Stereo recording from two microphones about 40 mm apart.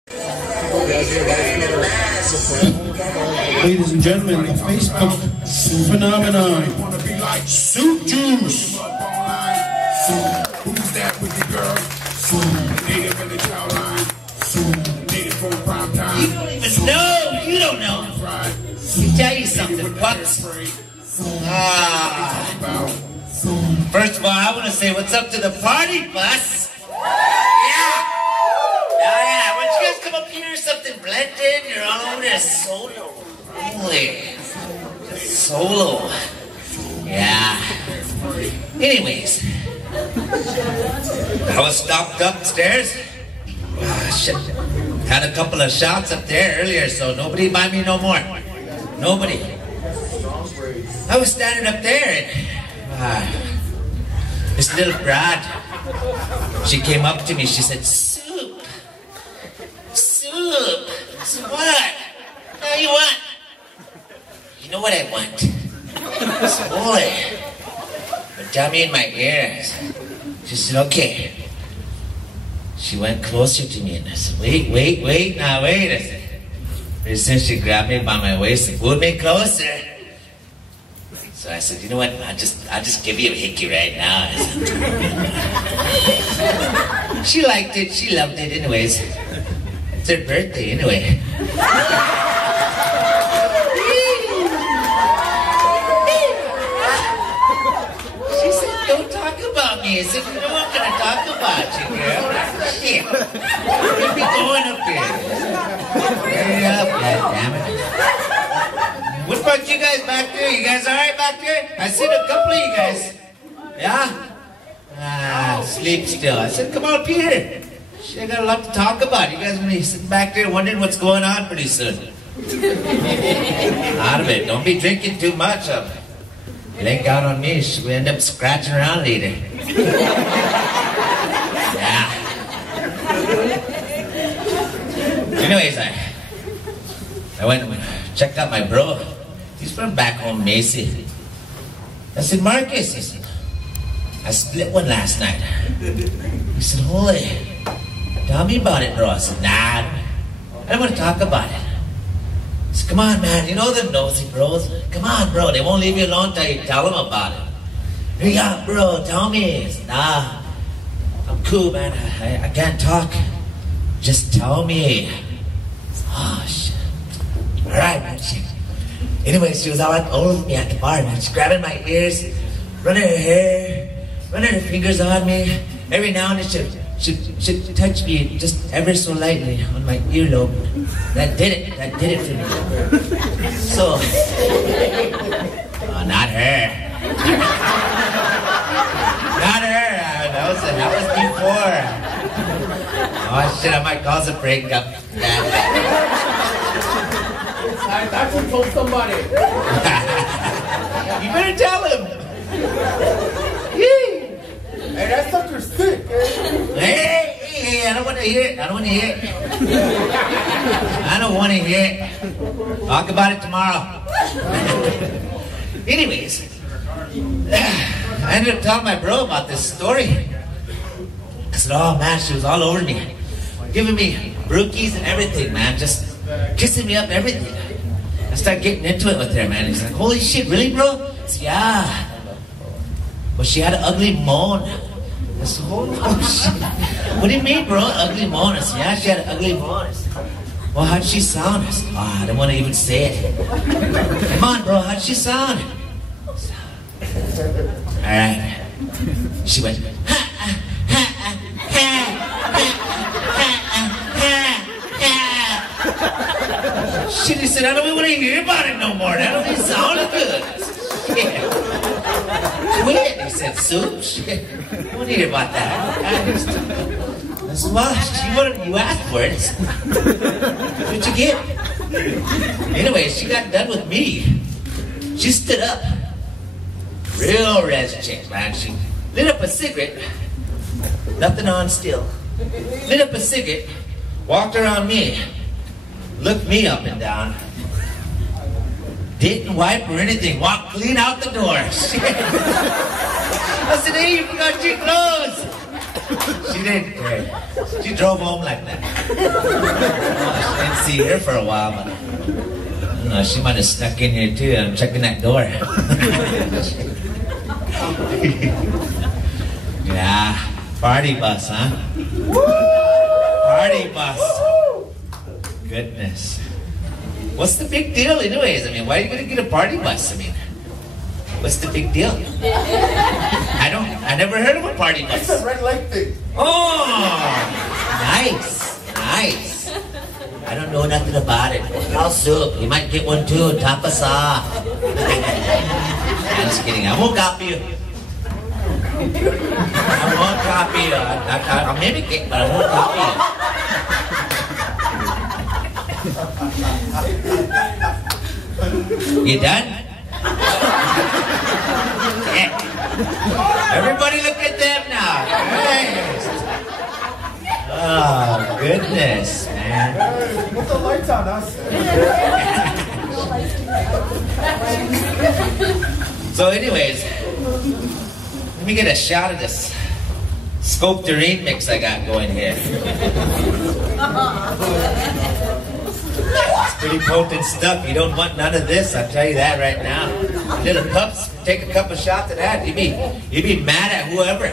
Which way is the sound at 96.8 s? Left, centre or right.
Centre.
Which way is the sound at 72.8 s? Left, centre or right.
Centre.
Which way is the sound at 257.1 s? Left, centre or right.
Centre.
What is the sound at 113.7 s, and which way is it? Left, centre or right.
Speech, centre.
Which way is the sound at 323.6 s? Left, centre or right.
Centre.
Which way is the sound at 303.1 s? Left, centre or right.
Centre.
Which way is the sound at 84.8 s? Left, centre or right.
Left.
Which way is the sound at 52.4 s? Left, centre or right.
Centre.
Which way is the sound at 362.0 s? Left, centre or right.
Centre.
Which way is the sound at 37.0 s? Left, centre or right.
Centre.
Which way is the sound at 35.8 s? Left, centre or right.
Centre.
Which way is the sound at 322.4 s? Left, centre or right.
Centre.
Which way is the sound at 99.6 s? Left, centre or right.
Centre.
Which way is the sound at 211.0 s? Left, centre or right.
Centre.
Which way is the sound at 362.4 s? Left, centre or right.
Centre.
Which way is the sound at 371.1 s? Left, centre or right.
Centre.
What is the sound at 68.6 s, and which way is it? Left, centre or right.
A man's voice, centre.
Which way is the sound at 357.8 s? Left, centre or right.
Centre.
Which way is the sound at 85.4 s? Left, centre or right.
Left.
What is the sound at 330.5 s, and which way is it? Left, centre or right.
A man's voice, centre.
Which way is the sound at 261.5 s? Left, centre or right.
Centre.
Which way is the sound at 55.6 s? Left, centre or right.
Centre.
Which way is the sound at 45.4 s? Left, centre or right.
Centre.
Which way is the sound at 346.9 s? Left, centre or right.
Centre.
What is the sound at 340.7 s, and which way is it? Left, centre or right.
A man's voice, centre.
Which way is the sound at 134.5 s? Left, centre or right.
Centre.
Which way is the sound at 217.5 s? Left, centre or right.
Centre.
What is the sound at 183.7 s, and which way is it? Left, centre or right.
Speech, centre.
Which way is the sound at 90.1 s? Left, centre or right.
Centre.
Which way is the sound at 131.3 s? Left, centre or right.
Centre.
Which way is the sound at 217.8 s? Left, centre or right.
Centre.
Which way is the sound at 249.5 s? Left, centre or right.
Centre.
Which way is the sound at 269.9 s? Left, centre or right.
Right.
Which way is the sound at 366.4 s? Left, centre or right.
Centre.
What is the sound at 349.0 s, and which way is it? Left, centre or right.
A man's voice, centre.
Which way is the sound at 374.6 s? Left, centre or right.
Centre.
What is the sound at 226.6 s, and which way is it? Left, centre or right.
A man's voice, centre.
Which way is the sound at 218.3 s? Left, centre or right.
Centre.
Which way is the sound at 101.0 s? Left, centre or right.
Centre.